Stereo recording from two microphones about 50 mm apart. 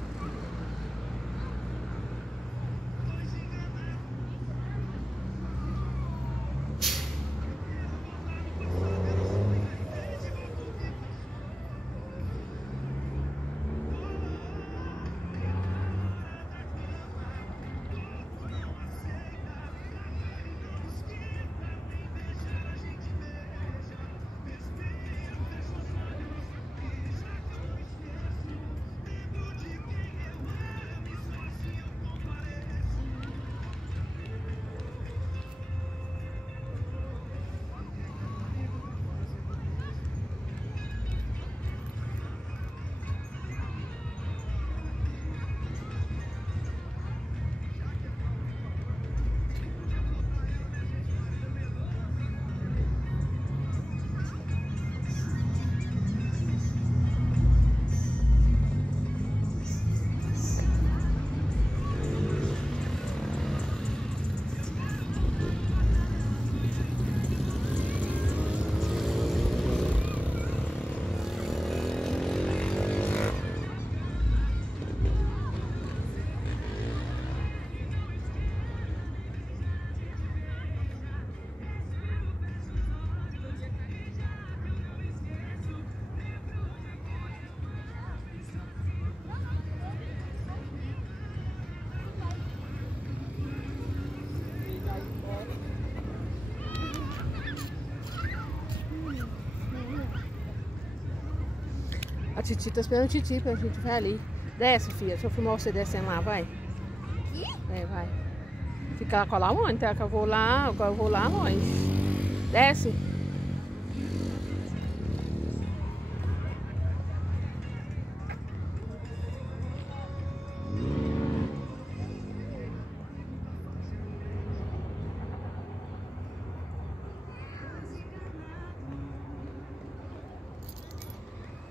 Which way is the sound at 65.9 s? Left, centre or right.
Centre.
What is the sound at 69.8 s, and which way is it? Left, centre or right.
Vehicle, left.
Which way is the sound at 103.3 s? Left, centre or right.
Left.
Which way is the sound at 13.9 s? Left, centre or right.
Centre.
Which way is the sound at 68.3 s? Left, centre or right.
Right.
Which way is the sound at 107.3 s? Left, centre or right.
Left.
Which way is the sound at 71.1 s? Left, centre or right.
Centre.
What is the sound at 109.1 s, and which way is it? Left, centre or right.
Speech, left.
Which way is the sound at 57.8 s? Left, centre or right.
Centre.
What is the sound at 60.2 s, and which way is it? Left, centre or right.
Music, centre.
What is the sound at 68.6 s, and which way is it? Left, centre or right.
Vehicle, centre.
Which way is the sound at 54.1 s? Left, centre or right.
Centre.